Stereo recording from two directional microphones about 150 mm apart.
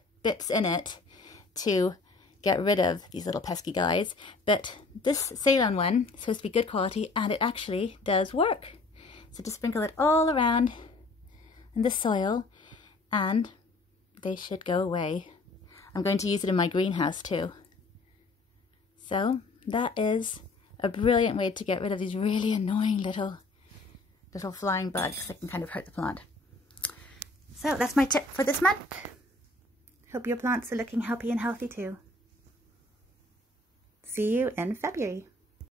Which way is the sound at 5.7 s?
40° left (ahead or behind).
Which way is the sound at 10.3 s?
30° left (ahead or behind).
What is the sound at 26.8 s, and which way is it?
Chewing, 35° left (ahead or behind).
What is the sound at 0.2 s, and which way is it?
Speech, 25° left (ahead or behind).